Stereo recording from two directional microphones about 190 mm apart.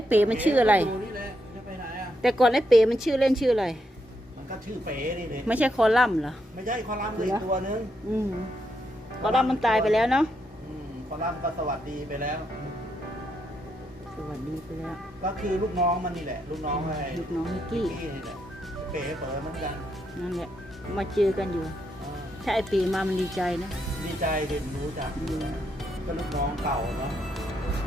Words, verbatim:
เป๋มันชื่ออะไรแต่ก่อนไอ้เป๋มันชื่อเล่นชื่ออะไรมันก็ชื่อเป๋นี่เลยไม่ใช่คอลัมน์เหรอไม่ใช่คอลัมน์เลยตัวนึงอืมคอลัมน์มันตายไปแล้วเนาะอืมคอลัมน์ก็สวัสดีไปแล้วสวัสดีไปแล้วก็คือลูกน้องมันนี่แหละลูกน้องอะไรลูกน้องมิกกี้นี่แหละเป๋เป๋เหมือนกันนั่นแหละมาเจอกันอยู่ถ้าไอ้เป๋มามันดีใจนะดีใจเด็กรู้จักก็ลูกน้องเก่าเนาะ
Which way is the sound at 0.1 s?
10° right (ahead or behind).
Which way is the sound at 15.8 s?
Centre (ahead or behind).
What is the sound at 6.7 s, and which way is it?
Speech, 45° right (ahead or behind).